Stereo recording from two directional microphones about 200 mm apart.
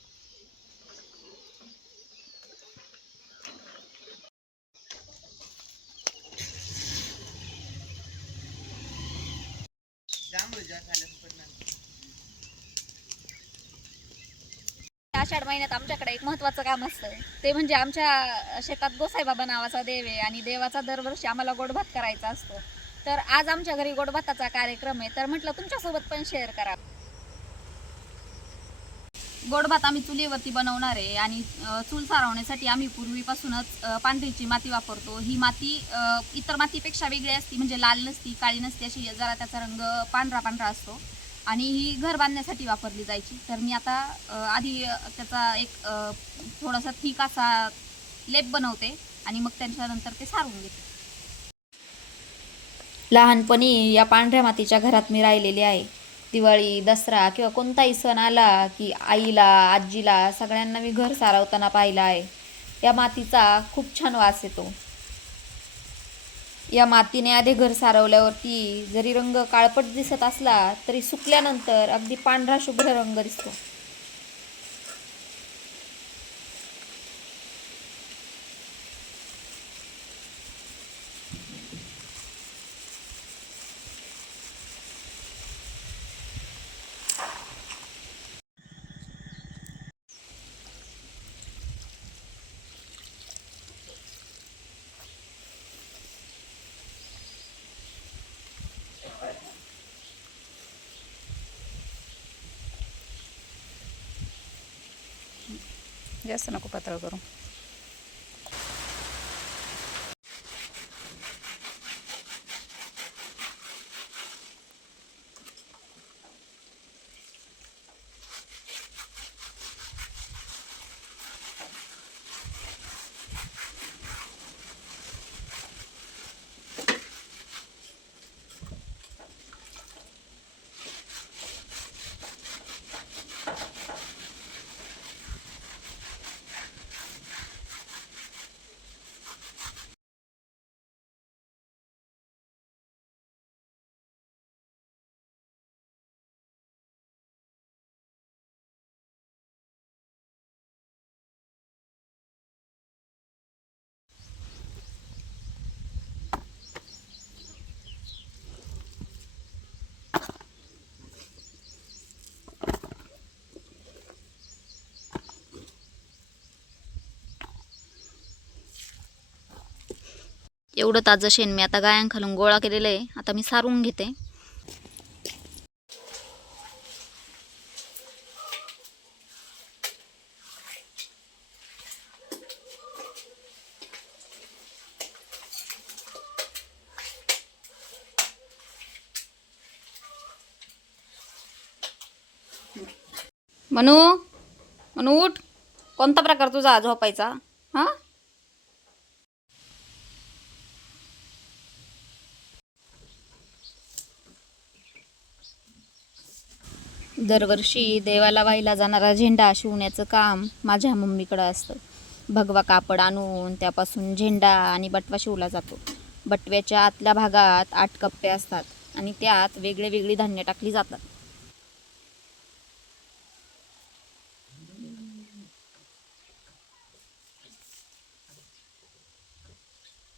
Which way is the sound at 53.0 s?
50° left (ahead or behind).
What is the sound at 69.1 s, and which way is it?
Speech, 45° left (ahead or behind).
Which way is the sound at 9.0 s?
35° left (ahead or behind).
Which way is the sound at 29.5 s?
5° left (ahead or behind).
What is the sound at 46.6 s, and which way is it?
Speech, 5° left (ahead or behind).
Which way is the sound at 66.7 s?
50° left (ahead or behind).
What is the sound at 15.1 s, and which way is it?
Speech, centre (ahead or behind).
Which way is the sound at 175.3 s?
Centre (ahead or behind).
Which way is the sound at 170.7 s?
Centre (ahead or behind).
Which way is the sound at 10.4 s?
50° right (ahead or behind).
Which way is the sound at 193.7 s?
10° right (ahead or behind).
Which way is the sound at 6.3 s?
35° left (ahead or behind).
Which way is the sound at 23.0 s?
Centre (ahead or behind).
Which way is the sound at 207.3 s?
35° left (ahead or behind).